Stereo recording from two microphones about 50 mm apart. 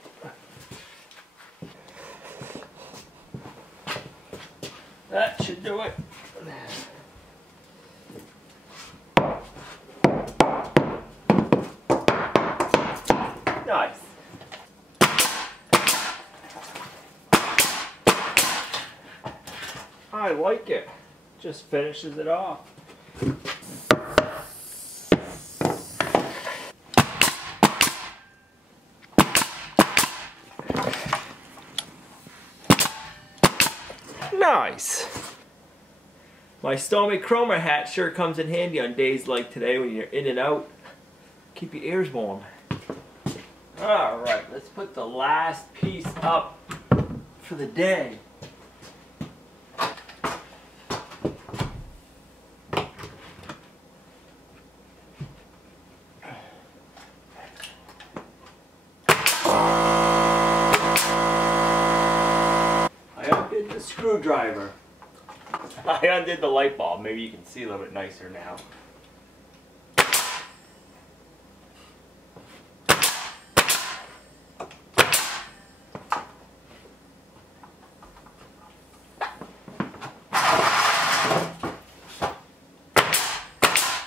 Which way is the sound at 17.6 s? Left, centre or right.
Centre.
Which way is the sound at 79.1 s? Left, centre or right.
Centre.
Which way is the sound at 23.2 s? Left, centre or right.
Centre.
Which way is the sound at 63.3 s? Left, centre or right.
Centre.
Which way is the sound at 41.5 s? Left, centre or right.
Centre.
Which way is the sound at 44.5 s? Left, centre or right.
Centre.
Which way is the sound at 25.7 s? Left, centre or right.
Centre.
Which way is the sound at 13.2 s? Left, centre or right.
Centre.